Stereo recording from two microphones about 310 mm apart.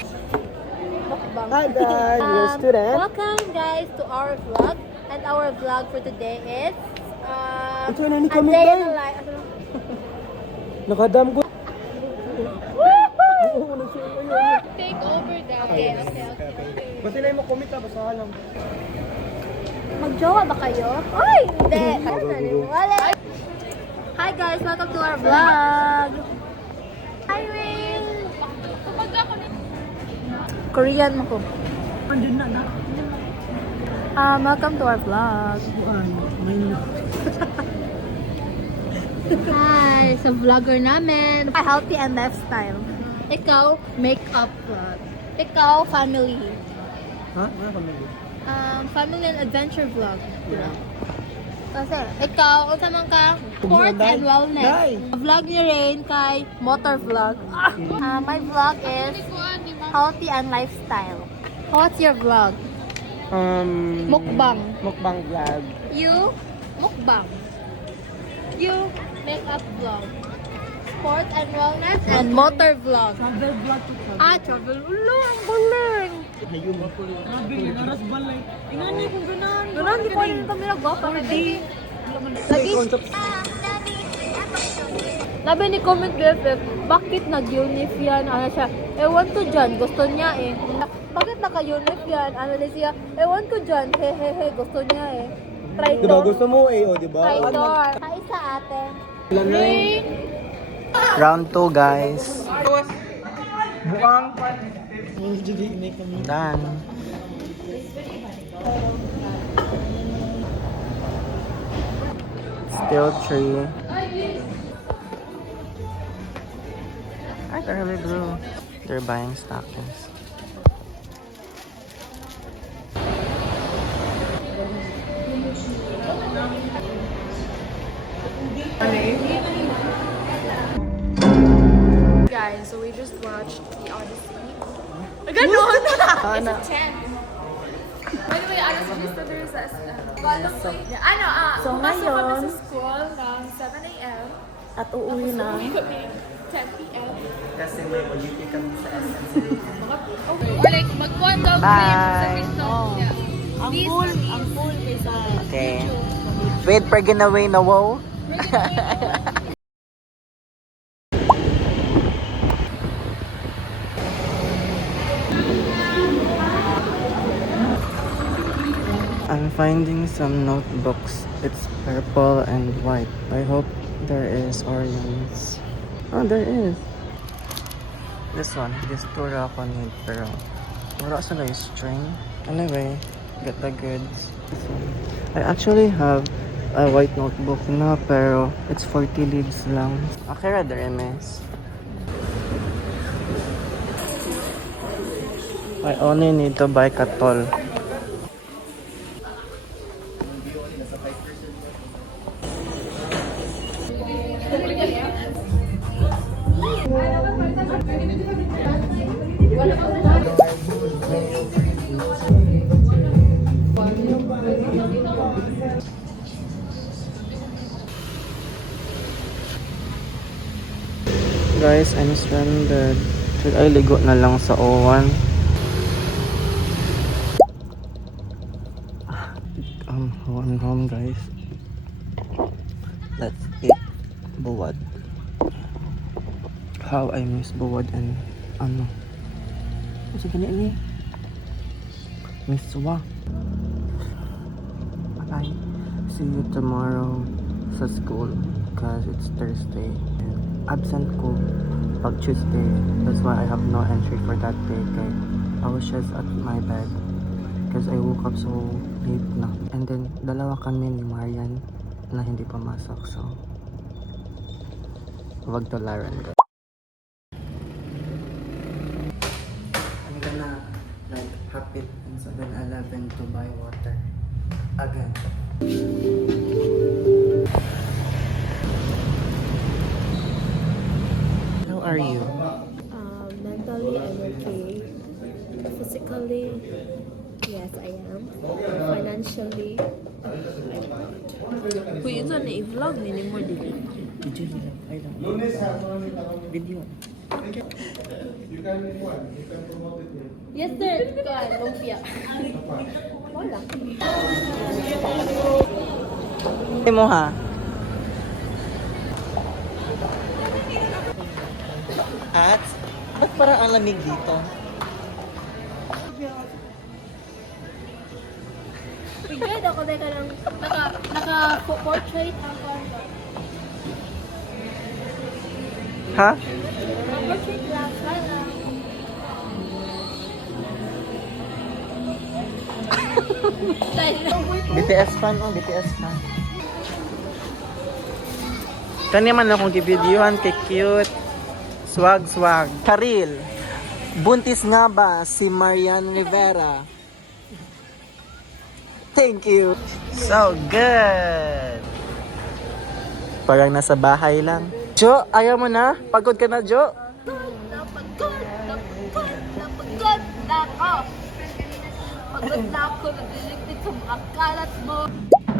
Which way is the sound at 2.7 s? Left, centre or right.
Centre.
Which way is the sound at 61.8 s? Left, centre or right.
Right.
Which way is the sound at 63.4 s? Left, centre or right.
Centre.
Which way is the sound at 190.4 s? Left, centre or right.
Centre.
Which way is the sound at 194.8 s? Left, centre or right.
Centre.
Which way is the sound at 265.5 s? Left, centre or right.
Centre.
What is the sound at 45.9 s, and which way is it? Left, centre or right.
Speech, right.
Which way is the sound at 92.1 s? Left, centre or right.
Centre.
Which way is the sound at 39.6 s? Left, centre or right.
Left.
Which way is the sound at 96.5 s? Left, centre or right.
Centre.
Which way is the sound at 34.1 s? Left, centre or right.
Centre.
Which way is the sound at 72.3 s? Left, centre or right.
Centre.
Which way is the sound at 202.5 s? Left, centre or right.
Centre.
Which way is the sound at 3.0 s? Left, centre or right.
Centre.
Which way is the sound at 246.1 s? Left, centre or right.
Centre.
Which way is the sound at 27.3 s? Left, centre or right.
Centre.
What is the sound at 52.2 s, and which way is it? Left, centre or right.
A woman's voice, centre.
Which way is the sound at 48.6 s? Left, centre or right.
Right.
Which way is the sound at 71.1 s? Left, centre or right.
Centre.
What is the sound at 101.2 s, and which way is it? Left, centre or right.
Speech, centre.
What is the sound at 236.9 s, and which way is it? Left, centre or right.
Speech, centre.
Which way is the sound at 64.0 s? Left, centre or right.
Right.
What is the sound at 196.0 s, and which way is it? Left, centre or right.
Speech, centre.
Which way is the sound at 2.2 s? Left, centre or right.
Centre.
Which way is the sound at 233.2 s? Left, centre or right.
Centre.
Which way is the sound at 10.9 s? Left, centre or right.
Centre.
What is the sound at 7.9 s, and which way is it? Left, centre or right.
Speech, centre.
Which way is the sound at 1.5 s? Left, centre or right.
Centre.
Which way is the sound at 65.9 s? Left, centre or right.
Right.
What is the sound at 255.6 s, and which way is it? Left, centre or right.
Speech, centre.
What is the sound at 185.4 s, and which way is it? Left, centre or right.
Speech, centre.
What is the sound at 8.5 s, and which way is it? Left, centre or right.
Speech, centre.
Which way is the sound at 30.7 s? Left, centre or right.
Centre.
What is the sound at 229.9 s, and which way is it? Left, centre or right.
Speech, centre.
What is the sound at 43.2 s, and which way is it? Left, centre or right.
A woman's voice, left.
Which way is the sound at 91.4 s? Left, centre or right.
Centre.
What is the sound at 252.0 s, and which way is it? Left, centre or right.
Speech, centre.